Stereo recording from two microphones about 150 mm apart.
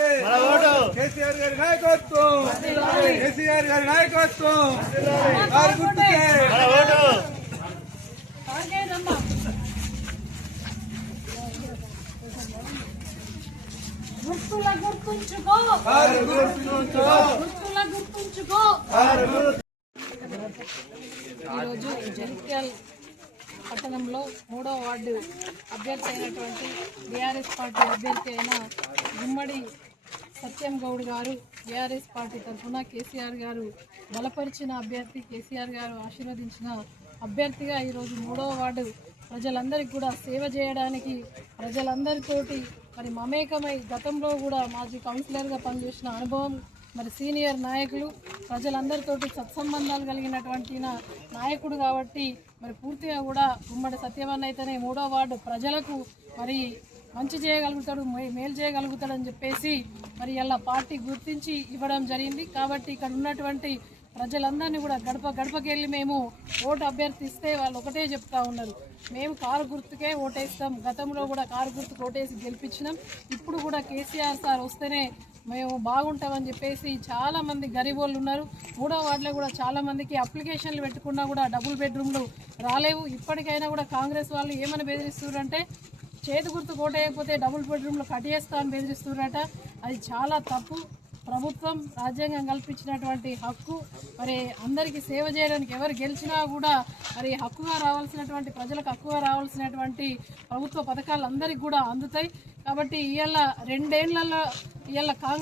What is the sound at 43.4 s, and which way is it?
Speech, 45° right (ahead or behind).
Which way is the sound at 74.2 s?
10° right (ahead or behind).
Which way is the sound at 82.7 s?
10° right (ahead or behind).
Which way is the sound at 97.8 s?
10° right (ahead or behind).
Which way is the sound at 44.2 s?
10° right (ahead or behind).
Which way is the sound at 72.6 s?
10° right (ahead or behind).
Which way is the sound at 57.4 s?
15° right (ahead or behind).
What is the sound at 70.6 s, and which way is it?
Speech, 10° right (ahead or behind).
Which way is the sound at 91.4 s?
10° right (ahead or behind).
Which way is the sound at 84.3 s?
10° right (ahead or behind).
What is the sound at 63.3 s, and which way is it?
Speech, 10° right (ahead or behind).